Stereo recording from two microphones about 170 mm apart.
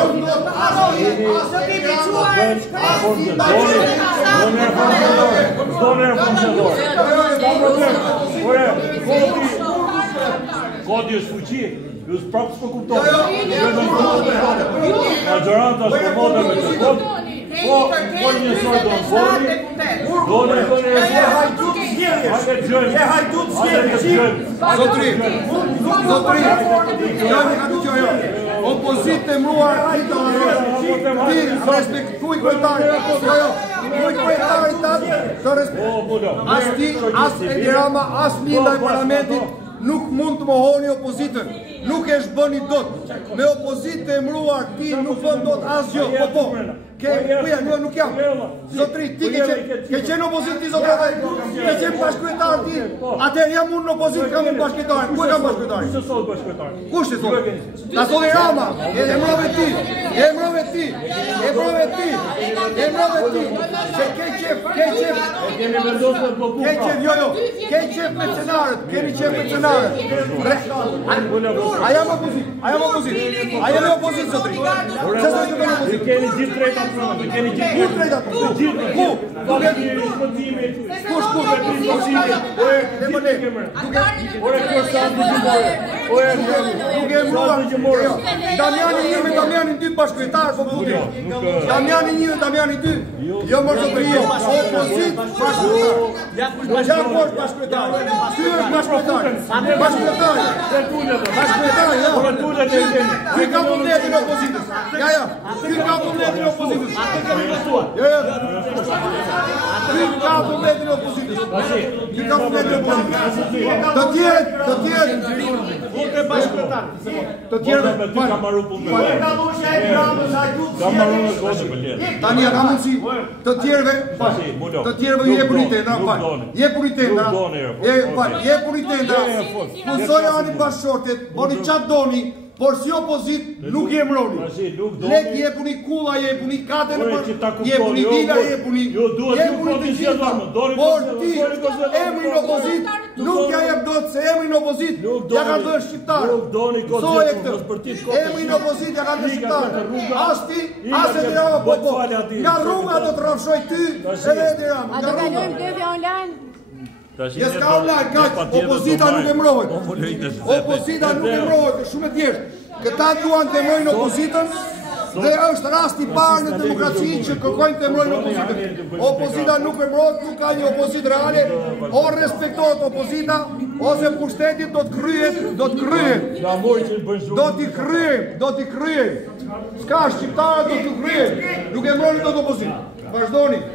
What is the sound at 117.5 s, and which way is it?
A man's voice, 10° left (ahead or behind).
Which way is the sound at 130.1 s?
20° left (ahead or behind).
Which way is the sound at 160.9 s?
35° left (ahead or behind).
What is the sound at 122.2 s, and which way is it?
A man's voice, 20° left (ahead or behind).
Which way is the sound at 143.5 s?
15° left (ahead or behind).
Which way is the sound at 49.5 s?
10° left (ahead or behind).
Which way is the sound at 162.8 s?
20° left (ahead or behind).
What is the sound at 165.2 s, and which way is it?
A man's voice, 25° left (ahead or behind).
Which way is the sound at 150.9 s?
15° left (ahead or behind).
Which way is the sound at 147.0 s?
10° left (ahead or behind).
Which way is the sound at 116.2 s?
5° left (ahead or behind).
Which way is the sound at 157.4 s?
45° left (ahead or behind).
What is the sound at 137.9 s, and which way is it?
A man's voice, 10° left (ahead or behind).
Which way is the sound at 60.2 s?
5° left (ahead or behind).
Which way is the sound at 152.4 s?
15° left (ahead or behind).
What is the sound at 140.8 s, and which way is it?
A man's voice, 5° left (ahead or behind).